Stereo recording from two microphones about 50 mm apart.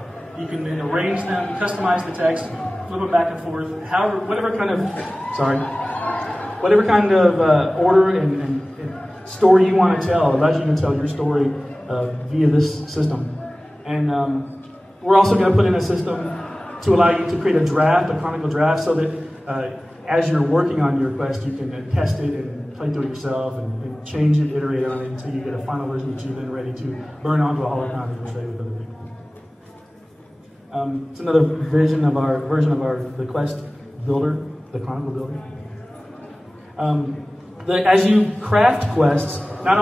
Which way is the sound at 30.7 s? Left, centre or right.
Centre.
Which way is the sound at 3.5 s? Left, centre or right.
Right.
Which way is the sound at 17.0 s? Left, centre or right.
Centre.